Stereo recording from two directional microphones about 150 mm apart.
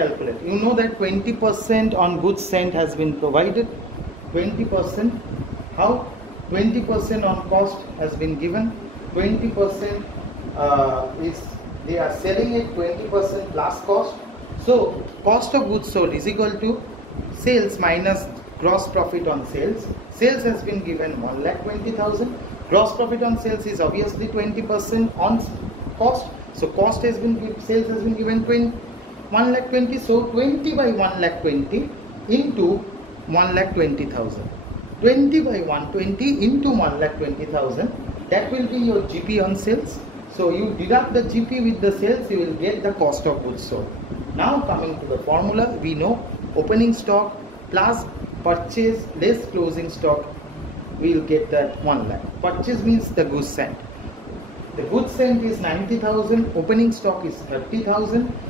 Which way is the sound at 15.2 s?
65° right (ahead or behind).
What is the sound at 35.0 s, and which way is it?
Speech, 60° right (ahead or behind).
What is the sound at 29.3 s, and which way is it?
Speech, 75° right (ahead or behind).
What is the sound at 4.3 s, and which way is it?
Speech, 65° right (ahead or behind).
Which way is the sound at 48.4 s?
60° right (ahead or behind).